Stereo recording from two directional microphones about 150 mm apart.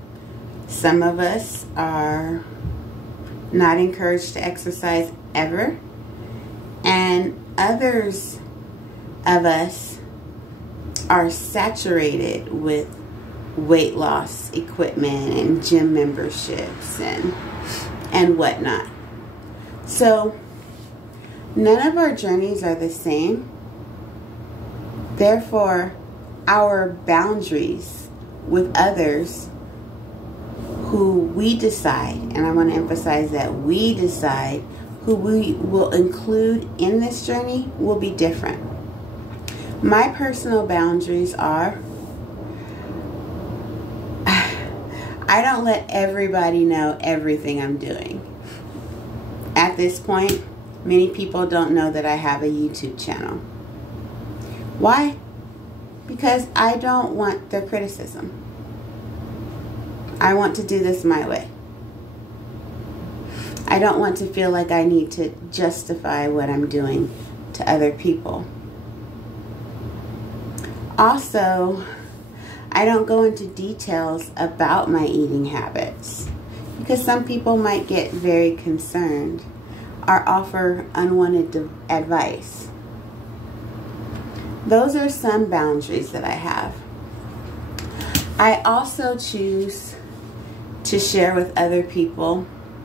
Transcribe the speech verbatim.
Some of us are not encouraged to exercise ever, and others of us are saturated with weight loss equipment and gym memberships and and whatnot. So none of our journeys are the same. Therefore, our boundaries with others who we decide, and I want to emphasize that we decide who we will include in this journey, will be different. My personal boundaries are, I don't let everybody know everything I'm doing. At this point, many people don't know that I have a YouTube channel. Why? Because I don't want their criticism. I want to do this my way. I don't want to feel like I need to justify what I'm doing to other people. Also, I don't go into details about my eating habits because some people might get very concerned or offer unwanted advice. Those are some boundaries that I have. I also choose to share with other people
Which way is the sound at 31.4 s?
20° left (ahead or behind).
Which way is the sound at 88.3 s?
25° left (ahead or behind).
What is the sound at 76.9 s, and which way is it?
A woman's voice, 20° left (ahead or behind).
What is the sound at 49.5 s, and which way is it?
A woman's voice, 20° left (ahead or behind).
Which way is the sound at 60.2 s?
20° left (ahead or behind).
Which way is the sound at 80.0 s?
20° left (ahead or behind).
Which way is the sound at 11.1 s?
20° left (ahead or behind).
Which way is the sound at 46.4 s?
20° left (ahead or behind).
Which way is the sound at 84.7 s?
20° left (ahead or behind).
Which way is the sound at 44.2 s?
20° left (ahead or behind).